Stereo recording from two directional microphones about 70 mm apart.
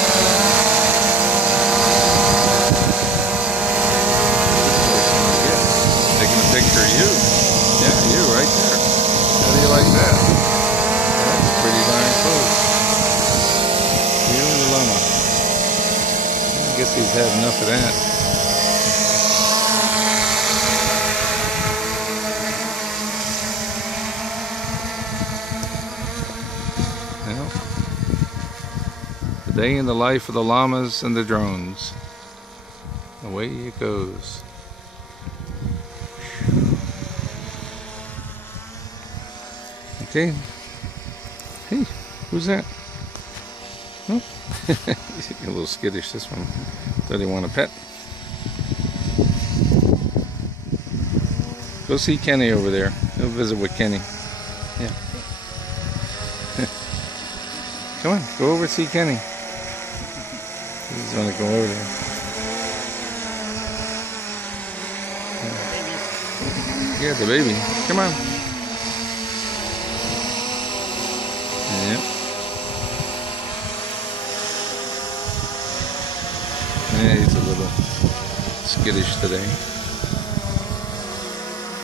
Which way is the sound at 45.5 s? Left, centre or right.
Centre.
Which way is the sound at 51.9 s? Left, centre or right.
Centre.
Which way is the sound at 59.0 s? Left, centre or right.
Left.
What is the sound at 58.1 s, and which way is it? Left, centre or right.
Speech, left.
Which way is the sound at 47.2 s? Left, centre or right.
Centre.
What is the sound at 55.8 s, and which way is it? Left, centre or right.
Vehicle, left.